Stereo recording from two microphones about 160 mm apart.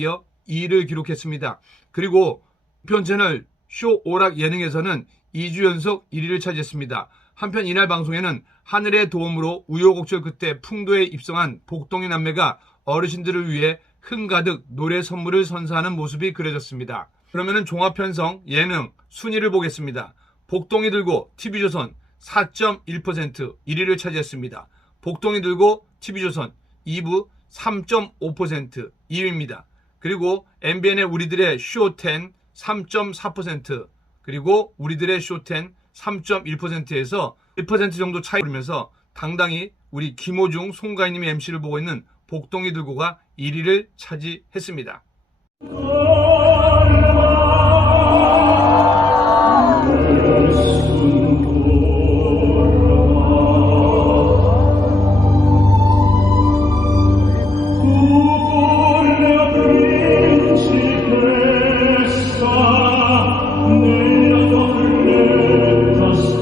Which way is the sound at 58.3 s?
20° right (ahead or behind).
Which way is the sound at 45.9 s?
20° right (ahead or behind).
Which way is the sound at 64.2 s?
20° right (ahead or behind).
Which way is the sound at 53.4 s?
20° right (ahead or behind).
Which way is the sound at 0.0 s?
5° left (ahead or behind).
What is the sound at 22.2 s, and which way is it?
Speech, centre (ahead or behind).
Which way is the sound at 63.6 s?
20° right (ahead or behind).